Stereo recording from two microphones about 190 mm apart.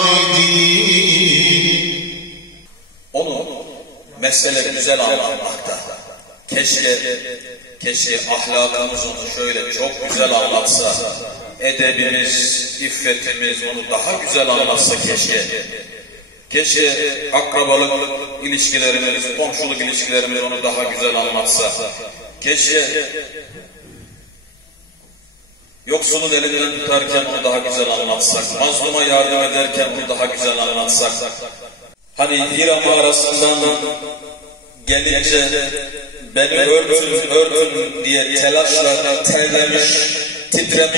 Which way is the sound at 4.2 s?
20° left (ahead or behind).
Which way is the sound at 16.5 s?
15° left (ahead or behind).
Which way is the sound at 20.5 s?
15° left (ahead or behind).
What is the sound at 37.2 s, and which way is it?
A man's voice, 20° left (ahead or behind).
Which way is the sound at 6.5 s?
20° left (ahead or behind).